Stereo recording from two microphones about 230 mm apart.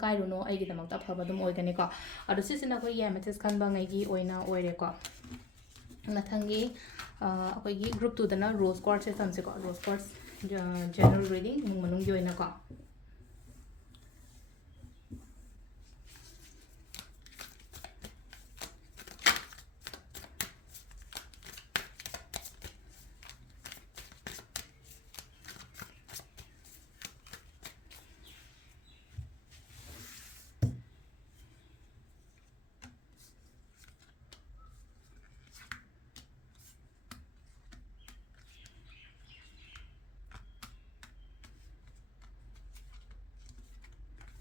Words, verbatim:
ꯀꯥꯏꯔꯨꯅꯣ ꯑꯩꯒꯤꯗꯃꯛꯇ ꯑꯐꯕ ꯑꯗꯨꯝ ꯑꯣꯏꯒꯅꯤꯀꯣ ꯑꯗꯣ ꯁꯤꯁꯤꯅ ꯑꯩꯈꯣꯏꯒꯤ ꯑꯦꯃꯦꯊꯤꯁ ꯈꯟꯕ ꯉꯩꯒꯤ ꯑꯣꯏꯅ ꯑꯣꯏꯔꯦꯀꯣ ꯃꯊꯪꯒꯤ ꯑꯩꯈꯣꯏꯒꯤ ꯒ꯭ꯔꯨꯞ ꯇꯨꯗꯅ ꯔꯣꯁ ꯀ꯭ꯋꯥꯔꯠꯁꯦ ꯇꯝꯁꯦꯀꯣ ꯔꯣꯁ ꯀ꯭ꯋꯥꯔꯠꯁ ꯖꯦꯅꯔꯦꯜ ꯔꯤꯗꯤꯡ ꯏꯃꯨꯡ ꯃꯅꯨꯡꯒꯤ ꯑꯣꯏꯅꯀꯣ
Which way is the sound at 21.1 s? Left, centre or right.
Left.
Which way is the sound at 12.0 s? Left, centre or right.
Left.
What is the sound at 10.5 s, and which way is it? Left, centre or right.
Speech, left.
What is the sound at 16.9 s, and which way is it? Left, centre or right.
Shuffling cards, left.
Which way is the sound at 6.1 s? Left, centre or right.
Left.